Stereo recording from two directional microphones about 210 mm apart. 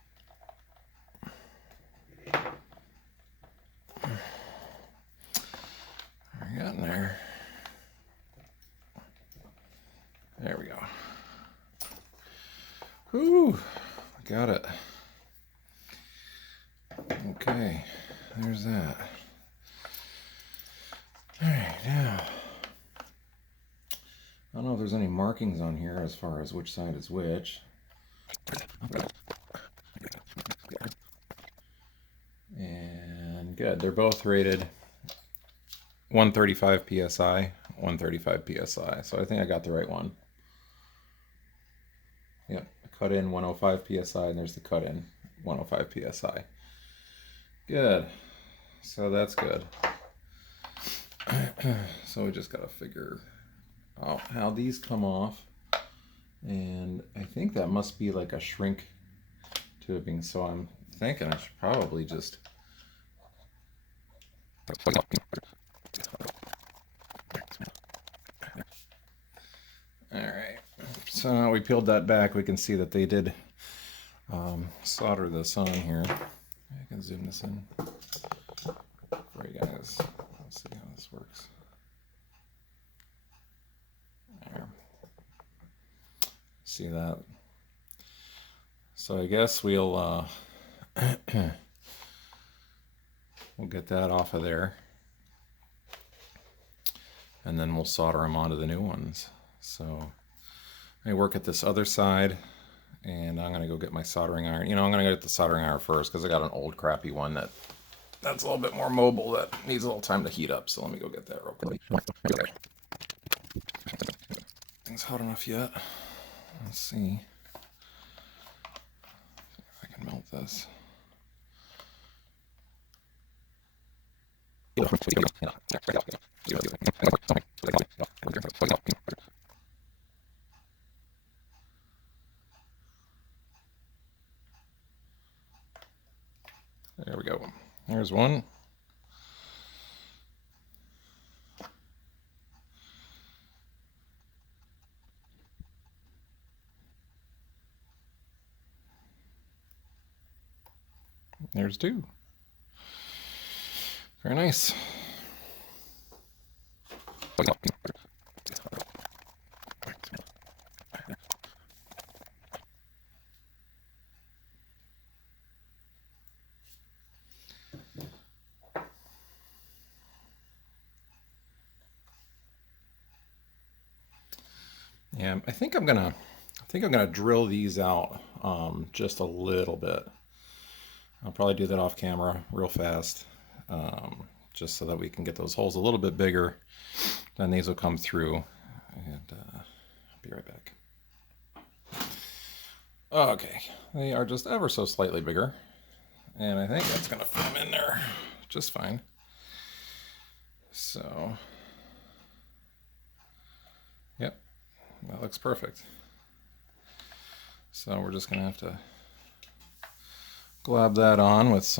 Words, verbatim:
I got in there. There we go. Whew, got it. Okay, there's that. All right, now, I don't know if there's any markings on here as far as which side is which. And good, they're both rated one thirty-five P S I, one thirty-five P S I, so I think I got the right one. Yep, cut in one oh five P S I, and there's the cut in one oh five P S I. Good, so that's good. So we just got to figure out how these come off, and I think that must be like a shrink tubing, so I'm thinking I should probably just alright, so now we peeled that back, we can see that they did um, solder this on here. I can zoom this in for you guys. Let's see how this works. There. See that? So I guess we'll uh, we'll get that off of there, and then we'll solder them onto the new ones. So I work at this other side, and I'm gonna go get my soldering iron. You know, I'm gonna go get the soldering iron first because I got an old crappy one that that's a little bit more mobile, that needs a little time to heat up. So let me go get that real quick. Okay. Things hot enough yet? Let's see. See if I can melt this. There we go. There's one. There's two. Very nice. Yeah, I think I'm gonna, I think I'm gonna drill these out um, just a little bit. I'll probably do that off camera real fast, um, just so that we can get those holes a little bit bigger. Then these will come through, and uh, I'll be right back. Okay, they are just ever so slightly bigger, and I think that's gonna fit them in there just fine. So, yep, that looks perfect. So we're just gonna have to glab that on with some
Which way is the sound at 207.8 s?
55° left (ahead or behind).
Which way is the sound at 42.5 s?
30° left (ahead or behind).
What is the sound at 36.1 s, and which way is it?
Speech, 50° left (ahead or behind).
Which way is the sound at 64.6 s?
45° left (ahead or behind).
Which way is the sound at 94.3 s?
55° left (ahead or behind).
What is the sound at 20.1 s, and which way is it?
Music, 50° left (ahead or behind).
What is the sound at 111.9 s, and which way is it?
Speech, 45° right (ahead or behind).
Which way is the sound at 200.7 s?
55° left (ahead or behind).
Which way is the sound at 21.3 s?
50° left (ahead or behind).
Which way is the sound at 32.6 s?
30° left (ahead or behind).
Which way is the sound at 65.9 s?
55° left (ahead or behind).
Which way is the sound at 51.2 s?
50° left (ahead or behind).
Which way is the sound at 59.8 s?
35° left (ahead or behind).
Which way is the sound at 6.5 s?
50° left (ahead or behind).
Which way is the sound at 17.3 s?
55° left (ahead or behind).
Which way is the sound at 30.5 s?
40° left (ahead or behind).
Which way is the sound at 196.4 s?
55° left (ahead or behind).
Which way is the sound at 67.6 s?
45° left (ahead or behind).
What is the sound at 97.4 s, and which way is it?
Speech, 55° left (ahead or behind).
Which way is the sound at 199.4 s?
55° left (ahead or behind).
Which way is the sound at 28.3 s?
55° left (ahead or behind).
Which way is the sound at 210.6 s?
55° left (ahead or behind).